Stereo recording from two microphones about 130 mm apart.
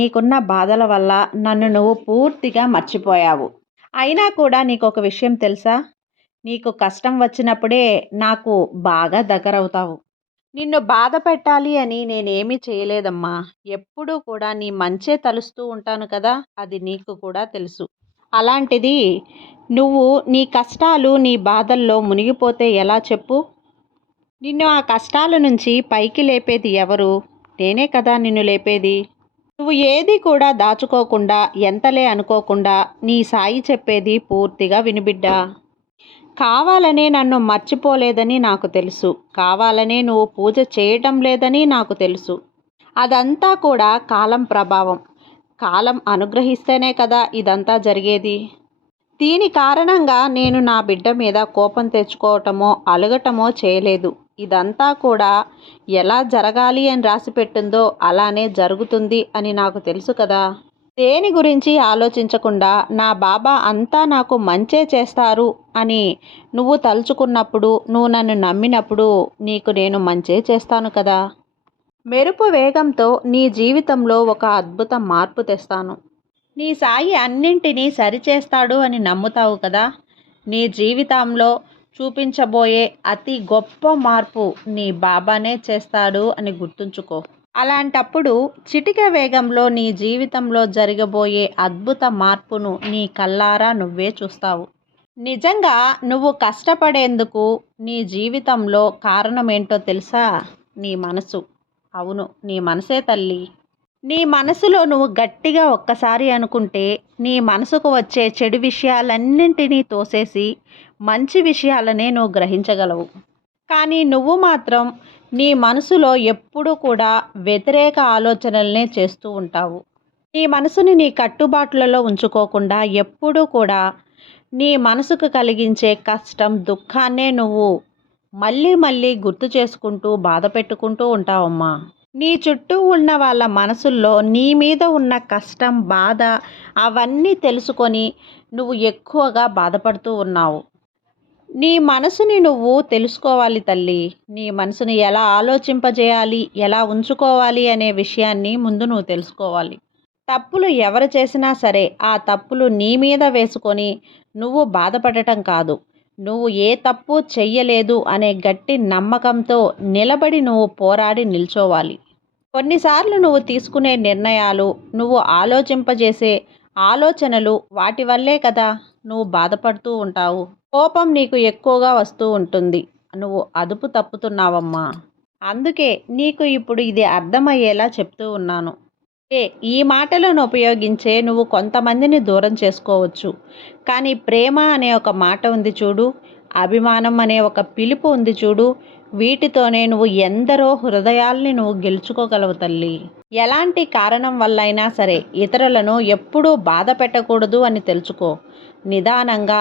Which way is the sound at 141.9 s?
45° left (ahead or behind).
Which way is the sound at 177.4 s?
65° left (ahead or behind).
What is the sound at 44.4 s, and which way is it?
A woman's voice, 45° left (ahead or behind).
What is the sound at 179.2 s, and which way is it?
Speech, 50° left (ahead or behind).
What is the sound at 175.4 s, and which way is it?
Speech, 60° left (ahead or behind).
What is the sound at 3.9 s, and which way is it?
A woman's voice, 60° left (ahead or behind).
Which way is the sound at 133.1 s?
60° left (ahead or behind).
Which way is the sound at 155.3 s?
45° left (ahead or behind).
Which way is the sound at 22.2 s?
50° left (ahead or behind).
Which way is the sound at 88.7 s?
45° left (ahead or behind).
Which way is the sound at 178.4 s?
40° left (ahead or behind).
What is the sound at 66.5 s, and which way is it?
Speech, 40° left (ahead or behind).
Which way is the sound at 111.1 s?
70° left (ahead or behind).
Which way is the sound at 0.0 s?
65° left (ahead or behind).